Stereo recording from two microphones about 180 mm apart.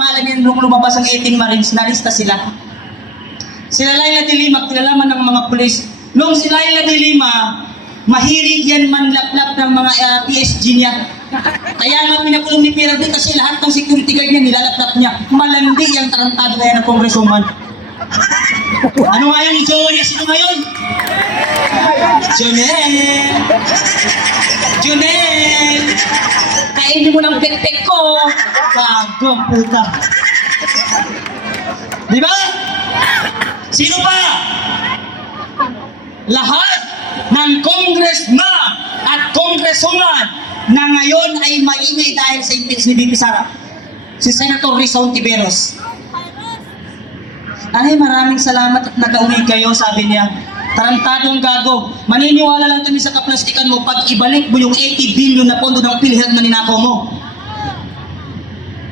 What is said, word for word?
Alam niyo, nung lumabas ang eighteen Marines, nalista sila. Si Laila de Lima, kilalaman ng mga pulis. Nung si Laila de Lima, mahilig yan manlaplap ng mga uh, P S G niya. Kaya nga pinakulong ni P R D kasi lahat ng security guard niya nilalaplap niya. Malandi yung tarantado na yan ng congresswoman. Ano nga yung jowa niya? Sino ngayon? Jonel! Jonel! Kainin mo ng pek-pek ko! Gagong puta! Di ba? Sino pa? Lahat ng congressman at congresswoman na ngayon ay maingay dahil sa impeach ni B P Sara. Si Senator Rizal Tiberos. Ay, maraming salamat at nag-uwi kayo, sabi niya. Tarantadong gago. Maniniwala lang kami sa kaplastikan mo pag ibalik mo yung eighty billion na pondo ng PhilHealth na ninakaw mo.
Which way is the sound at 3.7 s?
40° right (ahead or behind).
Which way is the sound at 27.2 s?
40° right (ahead or behind).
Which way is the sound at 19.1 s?
40° right (ahead or behind).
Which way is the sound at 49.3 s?
40° right (ahead or behind).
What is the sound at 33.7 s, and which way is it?
Speech, 40° right (ahead or behind).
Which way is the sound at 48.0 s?
40° right (ahead or behind).